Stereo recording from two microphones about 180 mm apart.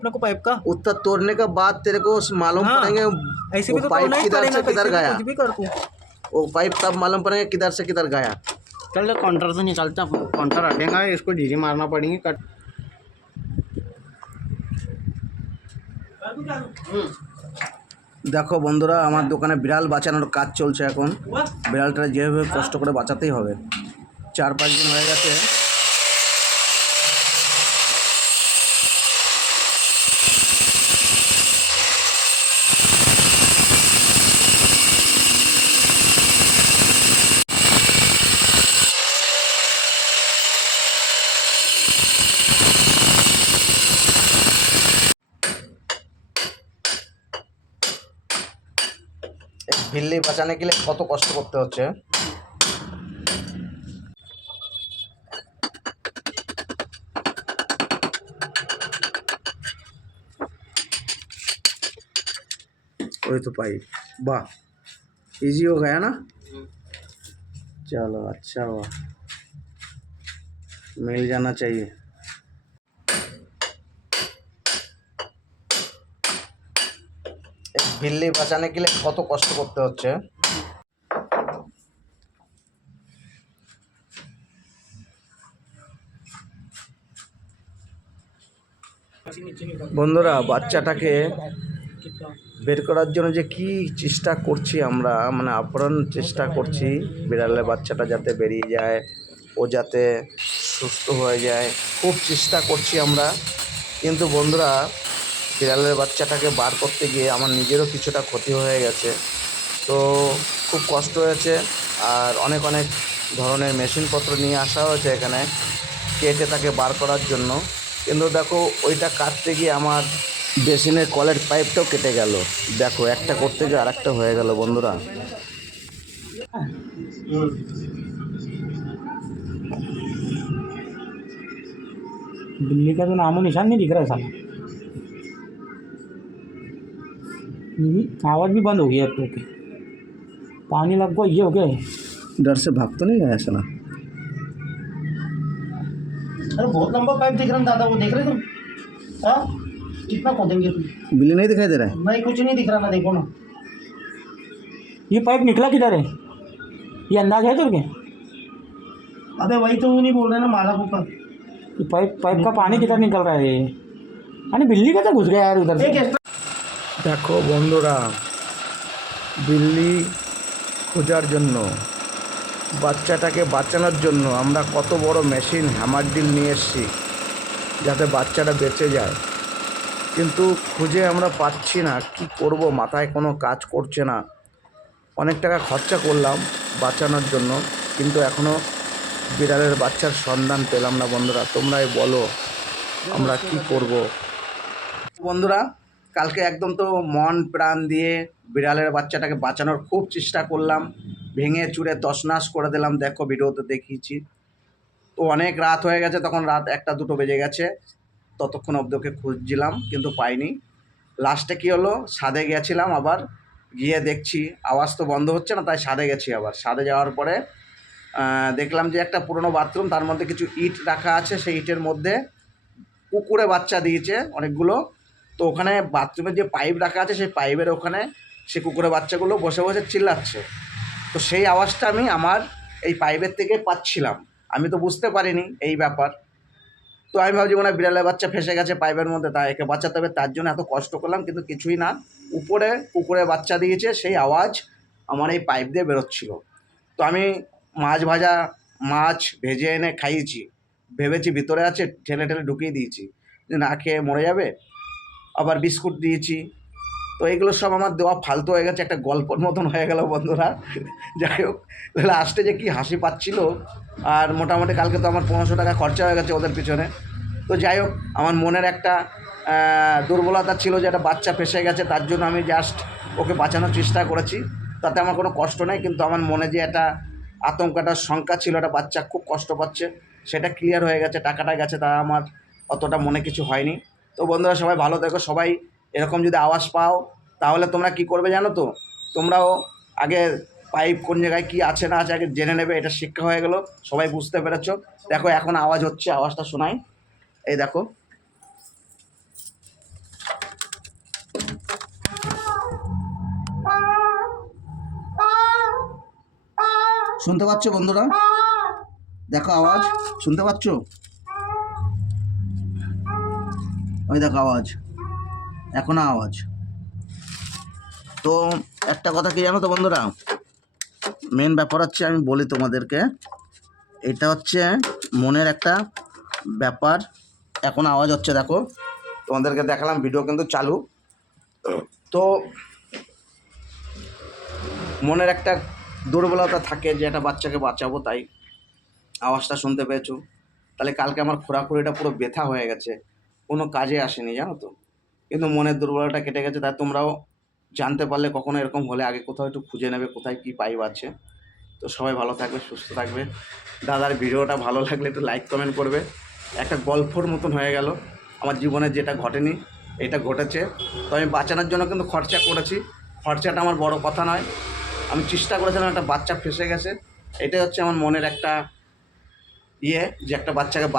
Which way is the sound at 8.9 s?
45° left (ahead or behind).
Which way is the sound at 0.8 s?
Centre (ahead or behind).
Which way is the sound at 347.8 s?
10° left (ahead or behind).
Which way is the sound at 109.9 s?
15° right (ahead or behind).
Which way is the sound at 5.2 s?
20° left (ahead or behind).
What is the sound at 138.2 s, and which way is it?
Speech, 20° left (ahead or behind).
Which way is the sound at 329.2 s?
10° left (ahead or behind).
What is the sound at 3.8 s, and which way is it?
Speech, centre (ahead or behind).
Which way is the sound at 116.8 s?
15° right (ahead or behind).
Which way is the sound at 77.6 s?
Centre (ahead or behind).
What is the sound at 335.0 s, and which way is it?
A man's voice, 10° left (ahead or behind).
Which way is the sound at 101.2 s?
5° right (ahead or behind).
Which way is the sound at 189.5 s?
20° right (ahead or behind).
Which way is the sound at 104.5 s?
5° right (ahead or behind).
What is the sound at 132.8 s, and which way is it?
Speech, 20° left (ahead or behind).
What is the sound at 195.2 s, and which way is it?
A man's voice, 10° left (ahead or behind).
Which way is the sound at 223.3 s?
5° left (ahead or behind).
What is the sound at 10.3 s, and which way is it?
Speech, 15° left (ahead or behind).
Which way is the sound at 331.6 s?
Centre (ahead or behind).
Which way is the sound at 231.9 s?
5° left (ahead or behind).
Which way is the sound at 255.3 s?
5° left (ahead or behind).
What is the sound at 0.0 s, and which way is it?
Speech, 15° left (ahead or behind).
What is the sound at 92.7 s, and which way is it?
A man's voice, 10° right (ahead or behind).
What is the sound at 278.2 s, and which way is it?
A man's voice, 5° left (ahead or behind).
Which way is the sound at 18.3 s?
10° right (ahead or behind).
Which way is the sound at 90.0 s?
10° right (ahead or behind).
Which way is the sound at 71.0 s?
20° right (ahead or behind).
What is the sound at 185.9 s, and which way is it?
Speech, 10° right (ahead or behind).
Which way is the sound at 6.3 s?
5° left (ahead or behind).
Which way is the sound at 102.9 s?
5° right (ahead or behind).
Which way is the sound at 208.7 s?
5° left (ahead or behind).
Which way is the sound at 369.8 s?
5° left (ahead or behind).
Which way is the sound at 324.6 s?
25° left (ahead or behind).